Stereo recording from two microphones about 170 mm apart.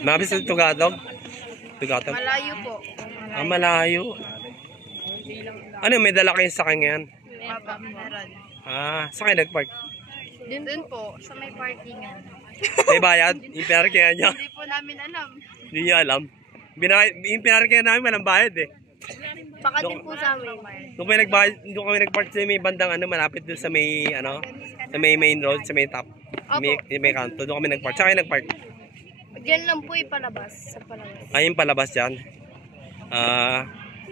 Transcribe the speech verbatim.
Mabis sa Tugatog? Tugatog? Malayo po. Ah, malayo. Ano, may dala kayo sa kanya yan? Papa, meron. Ah, saan kayo nag-park? Doon po, sa may parkingan. May bayad? Yung pinarkingan niya? Hindi po namin alam. Hindi niya alam? Yung pinarkingan namin, walang bayad eh. Baka din po sa amin. Doon kami nag-park, doon kami nag-park sa may bandang ano, malapit doon sa may, ano, sa may main road, sa may top. May, may kanto, doon kami nag-park. Saan kayo nag-park? Diyan lang po yung palabas, sa palabas. Ay, yung palabas dyan? Ah... Uh,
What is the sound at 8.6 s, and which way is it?
Speech, 15° left (ahead or behind).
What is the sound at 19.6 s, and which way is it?
A man's voice, 35° left (ahead or behind).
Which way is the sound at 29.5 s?
45° left (ahead or behind).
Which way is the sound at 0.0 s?
15° left (ahead or behind).